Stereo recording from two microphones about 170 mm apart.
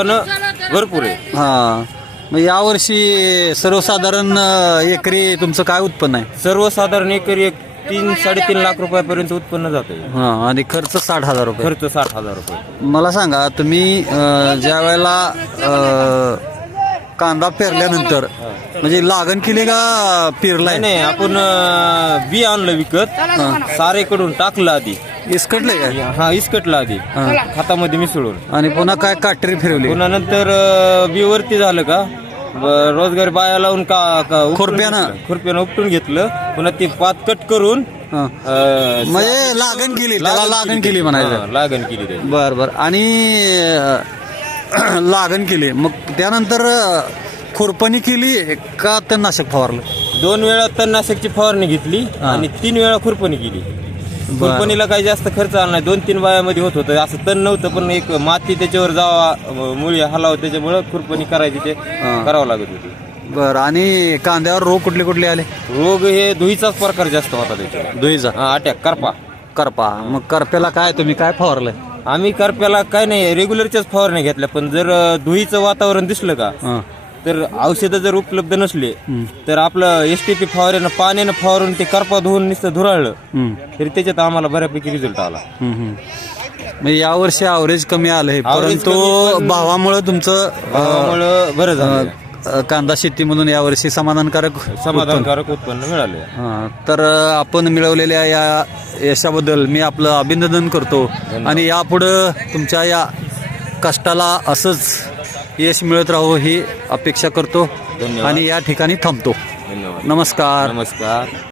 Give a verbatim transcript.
भरपूर आहे. हा, मग यावर्षी सर्वसाधारण एकरी तुमचं काय उत्पन्न आहे? सर्वसाधारण एकरी एक तीन साडेतीन लाख रुपयापर्यंत उत्पन्न जाते. हा, आणि खर्च साठ हजार रुपये. खर्च साठ हजार रुपये. मला सांगा, तुम्ही ज्या वेळेला कांदा पेरल्यानंतर म्हणजे लागण केली का पेरलाय? नाही, आपण बी आणलं विकत, सारेकडून टाकलं आधी. इसकटले काय? हा, इसकटलं आधी खतामध्ये मिसळून, आणि पुन्हा काय काटेरी फिरवली. पुन्हा नंतर बी वरती झालं का रोजगार बाया लावून का खुरप्यानं खुरप्यानं उपटून घेतलं. पुन्हा ती पात कट करून म्हणजे लागण केली. लागण केली म्हणायचं. लागण केली. बर बर. आणि लागण केली, मग त्यानंतर खुरपणी केली का तणनाशक फवारलं? दोन वेळा तणनाशकची फवारणी घेतली आणि तीन वेळा खुरपणी केली. खुरपणीला काही जास्त खर्च आला नाही. दोन तीन बायामध्ये होत होतं. असं तण नव्हतं, पण एक माती त्याच्यावर जावा, मुळी हलावं, त्याच्यामुळे खुरपणी करायची ते करावं लागत होती. बरं. आणि कांद्यावर रोग कुठले कुठले आले? रोग हे धुईचाच प्रकार जास्त होता त्याच्यावर. धुईचा अटॅक, करपा. करपा. मग करप्याला काय तुम्ही काय फवारलंय? आम्ही करप्याला काय नाही, रेग्युलरच्याच फवारण्या घेतल्या. पण जर धुईचं वातावरण दिसलं का, तर औषधं जर उपलब्ध नसले तर आपलं एसटीपी फवाऱ्यानं पाण्यानं फवारून ते करपा धुवून नुसतं धुराळलं तरी त्याच्यात आम्हाला बऱ्यापैकी रिझल्ट आला. म्हणजे यावर्षी ॲव्हरेज कमी आलंय, परंतु भावामुळे तुमचं भावामुळे बरं झालं. कांदा शेतीमधून यावर्षी समाधानकारक समाधानकारक उत्पन्न मिळाले. तर आपण मिळवलेल्या या यशाबद्दल मी आपलं अभिनंदन करतो. आणि यापुढं तुमच्या या कष्टाला असंच यश मिळत राहो ही अपेक्षा करतो. आणि या ठिकाणी थांबतो. धन्यवाद. नमस्कार. नमस्कार.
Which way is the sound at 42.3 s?
35° left (ahead or behind).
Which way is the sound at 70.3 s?
25° left (ahead or behind).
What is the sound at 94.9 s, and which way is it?
A man's voice, 5° left (ahead or behind).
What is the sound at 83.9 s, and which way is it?
Speech, centre (ahead or behind).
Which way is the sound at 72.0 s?
Centre (ahead or behind).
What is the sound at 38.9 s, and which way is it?
A man's voice, 20° left (ahead or behind).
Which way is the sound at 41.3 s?
Centre (ahead or behind).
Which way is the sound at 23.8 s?
5° left (ahead or behind).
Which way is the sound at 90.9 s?
Centre (ahead or behind).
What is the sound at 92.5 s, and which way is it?
Speech, 25° left (ahead or behind).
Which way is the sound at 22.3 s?
Centre (ahead or behind).